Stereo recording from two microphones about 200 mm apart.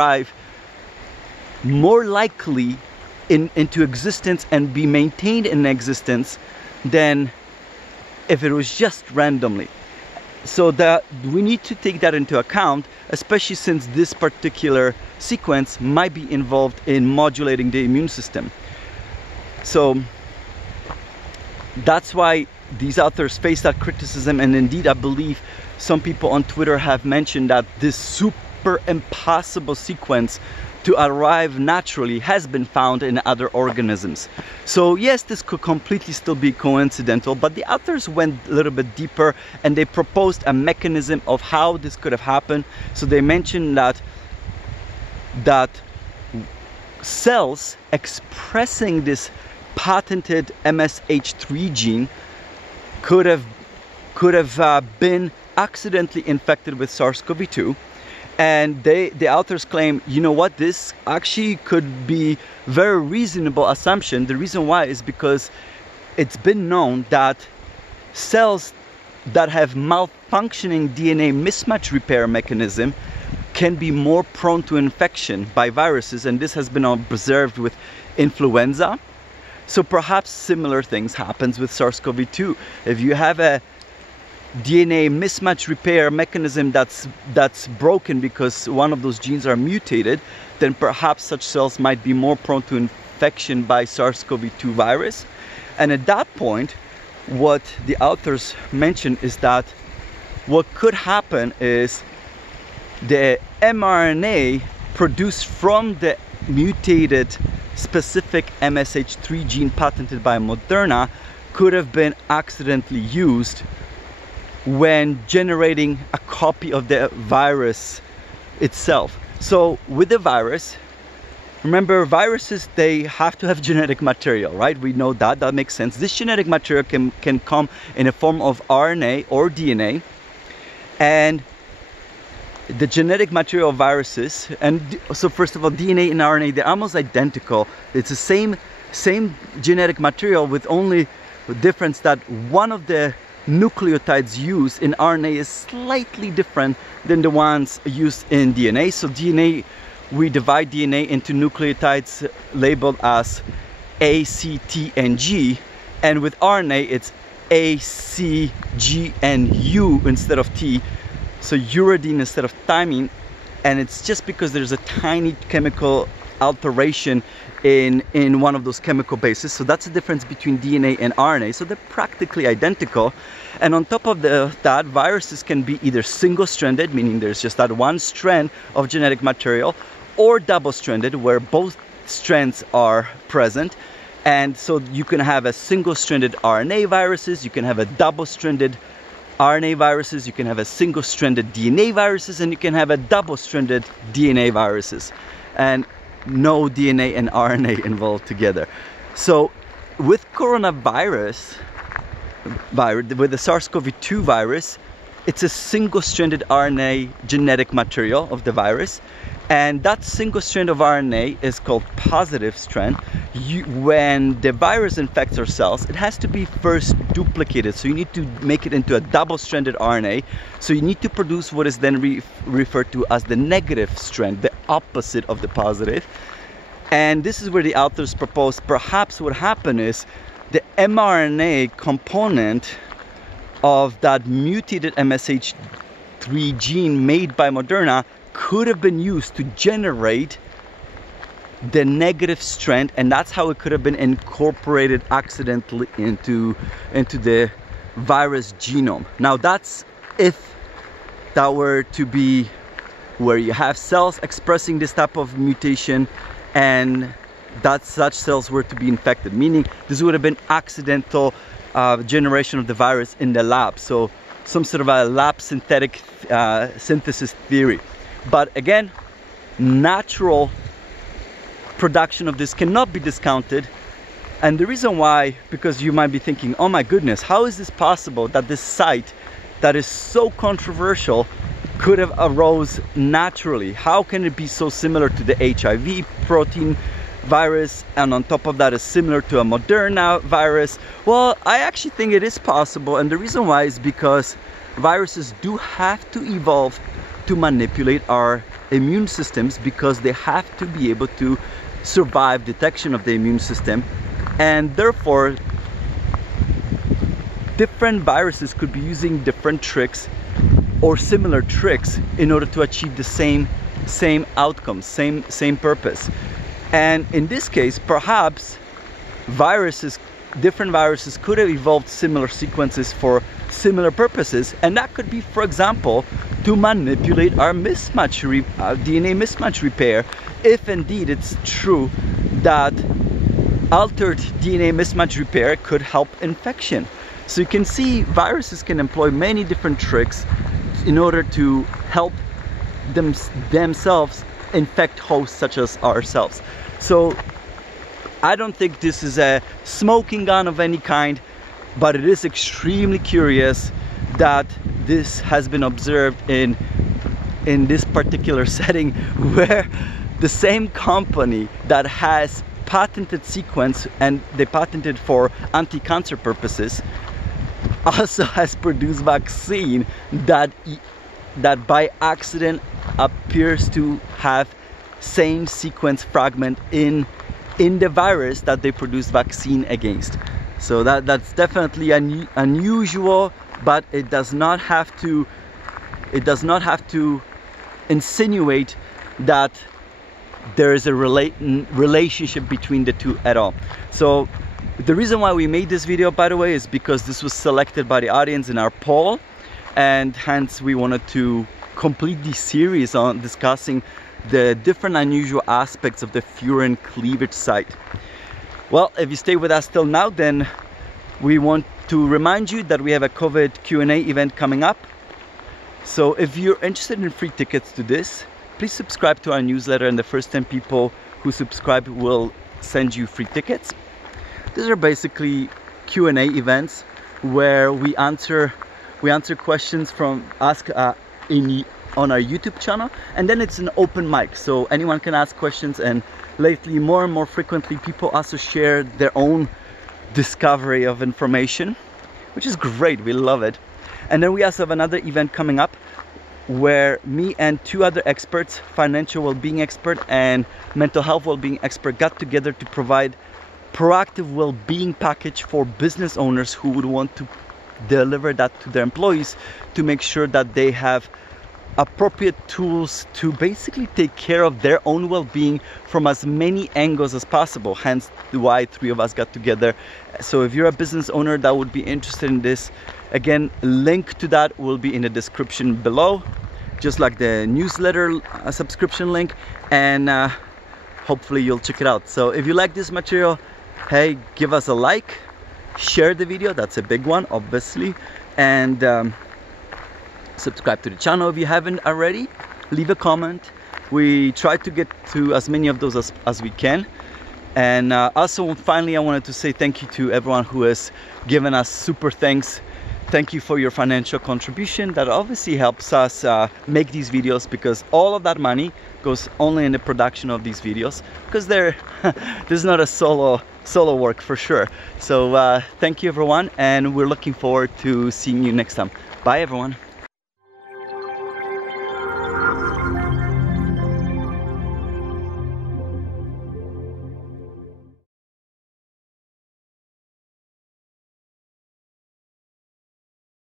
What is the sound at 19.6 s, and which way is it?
Speech, 5° left (ahead or behind).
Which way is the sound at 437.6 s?
25° right (ahead or behind).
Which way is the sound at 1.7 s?
5° left (ahead or behind).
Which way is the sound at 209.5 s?
Centre (ahead or behind).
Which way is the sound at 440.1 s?
5° left (ahead or behind).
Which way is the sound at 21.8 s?
5° left (ahead or behind).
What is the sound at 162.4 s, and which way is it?
Speech, centre (ahead or behind).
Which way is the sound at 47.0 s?
Centre (ahead or behind).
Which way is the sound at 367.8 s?
5° left (ahead or behind).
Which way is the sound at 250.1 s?
10° left (ahead or behind).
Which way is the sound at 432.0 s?
20° right (ahead or behind).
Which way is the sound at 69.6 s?
Centre (ahead or behind).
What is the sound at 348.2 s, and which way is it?
Speech, 5° left (ahead or behind).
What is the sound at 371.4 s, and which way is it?
Speech, 5° left (ahead or behind).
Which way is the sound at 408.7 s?
Centre (ahead or behind).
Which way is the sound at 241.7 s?
Centre (ahead or behind).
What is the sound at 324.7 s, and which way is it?
Speech, centre (ahead or behind).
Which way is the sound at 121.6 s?
5° left (ahead or behind).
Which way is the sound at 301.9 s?
5° right (ahead or behind).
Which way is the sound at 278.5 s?
5° left (ahead or behind).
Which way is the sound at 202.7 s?
Centre (ahead or behind).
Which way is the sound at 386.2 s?
Centre (ahead or behind).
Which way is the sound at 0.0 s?
5° right (ahead or behind).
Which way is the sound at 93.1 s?
Centre (ahead or behind).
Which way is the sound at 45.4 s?
Centre (ahead or behind).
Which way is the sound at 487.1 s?
10° right (ahead or behind).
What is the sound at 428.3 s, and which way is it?
Speech, 10° right (ahead or behind).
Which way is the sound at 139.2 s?
Centre (ahead or behind).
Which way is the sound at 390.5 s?
10° left (ahead or behind).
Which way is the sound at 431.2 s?
35° right (ahead or behind).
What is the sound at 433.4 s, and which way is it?
Speech, 35° right (ahead or behind).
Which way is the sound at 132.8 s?
5° left (ahead or behind).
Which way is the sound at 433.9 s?
20° right (ahead or behind).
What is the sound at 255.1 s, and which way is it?
Speech, 5° right (ahead or behind).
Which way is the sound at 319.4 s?
5° left (ahead or behind).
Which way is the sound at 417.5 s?
5° left (ahead or behind).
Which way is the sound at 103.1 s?
5° left (ahead or behind).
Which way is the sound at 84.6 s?
Centre (ahead or behind).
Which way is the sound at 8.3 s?
Centre (ahead or behind).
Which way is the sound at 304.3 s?
5° right (ahead or behind).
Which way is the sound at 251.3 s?
Centre (ahead or behind).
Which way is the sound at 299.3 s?
5° right (ahead or behind).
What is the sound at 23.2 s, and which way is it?
Speech, 5° left (ahead or behind).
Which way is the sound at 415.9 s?
5° left (ahead or behind).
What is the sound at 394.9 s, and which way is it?
Speech, 5° left (ahead or behind).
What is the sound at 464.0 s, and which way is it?
Speech, centre (ahead or behind).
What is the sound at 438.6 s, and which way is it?
Speech, 15° right (ahead or behind).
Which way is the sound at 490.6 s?
5° right (ahead or behind).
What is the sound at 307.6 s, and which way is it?
Speech, 10° left (ahead or behind).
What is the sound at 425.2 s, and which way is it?
Speech, 20° right (ahead or behind).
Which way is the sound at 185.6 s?
5° left (ahead or behind).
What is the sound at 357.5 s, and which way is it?
Speech, 5° left (ahead or behind).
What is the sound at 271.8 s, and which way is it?
Speech, 10° left (ahead or behind).